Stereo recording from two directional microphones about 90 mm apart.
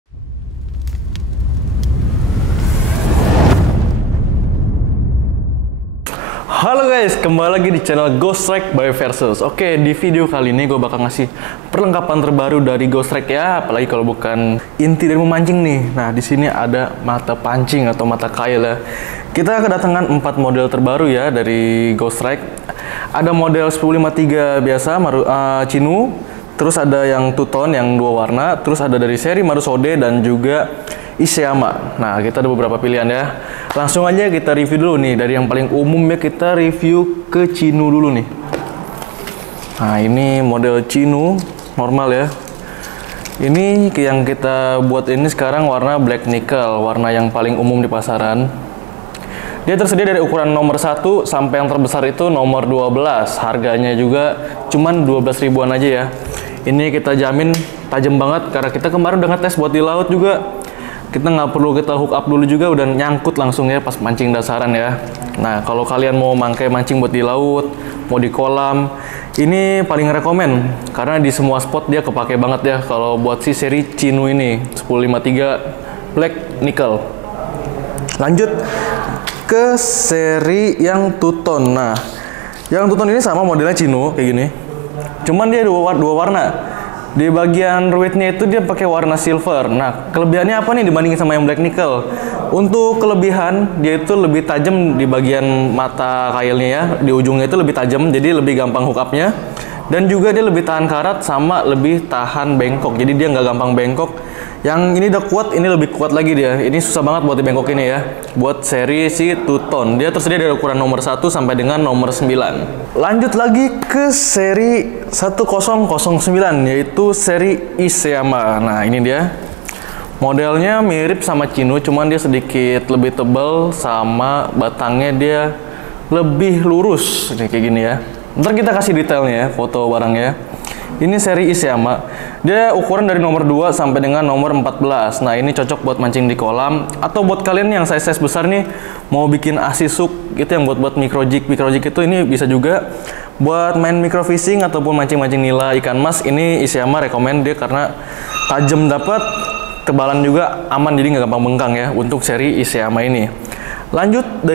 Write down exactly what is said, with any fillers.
Halo guys, kembali lagi di channel Ghost Track by Versus. Oke, di video kali ini gue bakal ngasih perlengkapan terbaru dari Ghost Track ya, apalagi kalau bukan inti dari memancing nih. Nah, di sini ada mata pancing atau mata kail ya. Kita kedatangan empat model terbaru ya dari Ghost Track. Ada model sepuluh lima tiga biasa, Maru, uh, Cinu, terus ada yang two tone yang dua warna, terus ada dari seri Marusode dan juga Ishiyama. Nah, kita ada beberapa pilihan ya. Langsung aja kita review dulu nih. Dari yang paling umum ya, kita review ke Cinu dulu nih. Nah, ini model Cinu normal ya. Ini yang kita buat ini sekarang warna black nickel, warna yang paling umum di pasaran. Dia tersedia dari ukuran nomor satu sampai yang terbesar itu nomor dua belas. Harganya juga cuman dua belas ribuan aja ya. Ini kita jamin tajam banget karena kita kemarin udah ngetes buat di laut juga. Kita nggak perlu kita hook up dulu juga, udah nyangkut langsung ya pas mancing dasaran ya. Nah, kalau kalian mau mangkai mancing buat di laut, mau di kolam, ini paling rekomen karena di semua spot dia kepake banget ya kalau buat si seri Cinu ini sepuluh lima tiga black nickel. Lanjut ke seri yang two tone. Nah, yang two tone ini sama modelnya Cinu kayak gini, cuman dia dua, dua warna. Di bagian ruwetnya itu dia pakai warna silver. Nah, kelebihannya apa nih dibandingin sama yang black nickel? Untuk kelebihan, dia itu lebih tajam di bagian mata kailnya ya. Di ujungnya itu lebih tajam, jadi lebih gampang hook up-nya. Dan juga dia lebih tahan karat sama lebih tahan bengkok. Jadi dia nggak gampang bengkok. Yang ini udah kuat, ini lebih kuat lagi dia. Ini susah banget buat di bengkok ini ya. Buat seri si two tone. Dia tersedia dari ukuran nomor satu sampai dengan nomor sembilan. Lanjut lagi ke seri sepuluh nol sembilan, yaitu seri Ishiyama. Nah, ini dia. Modelnya mirip sama Cinu, cuman dia sedikit lebih tebal sama batangnya dia lebih lurus. Ini kayak gini ya. Ntar kita kasih detailnya ya, foto barangnya. Ini seri Ishiyama. Dia ukuran dari nomor dua sampai dengan nomor empat belas. Nah, ini cocok buat mancing di kolam atau buat kalian yang size-size besar nih mau bikin asisuk itu yang buat buat micro jig. Micro jig itu ini bisa juga buat main micro fishing ataupun mancing-mancing nila, ikan mas. Ini Ishiyama rekomend dia karena tajam dapat, tebalan juga aman, jadi nggak gampang bengkang ya untuk seri Ishiyama ini. Lanjut dari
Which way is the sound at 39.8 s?
25° right (ahead or behind).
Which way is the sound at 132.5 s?
20° right (ahead or behind).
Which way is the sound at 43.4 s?
20° right (ahead or behind).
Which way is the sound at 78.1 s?
25° right (ahead or behind).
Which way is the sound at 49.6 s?
20° right (ahead or behind).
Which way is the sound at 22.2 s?
20° right (ahead or behind).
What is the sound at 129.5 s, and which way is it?
Speech, 30° right (ahead or behind).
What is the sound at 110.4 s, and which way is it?
A man's voice, 20° right (ahead or behind).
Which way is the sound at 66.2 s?
20° right (ahead or behind).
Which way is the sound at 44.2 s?
20° right (ahead or behind).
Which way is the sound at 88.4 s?
20° right (ahead or behind).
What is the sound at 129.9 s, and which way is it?
A man's voice, 20° right (ahead or behind).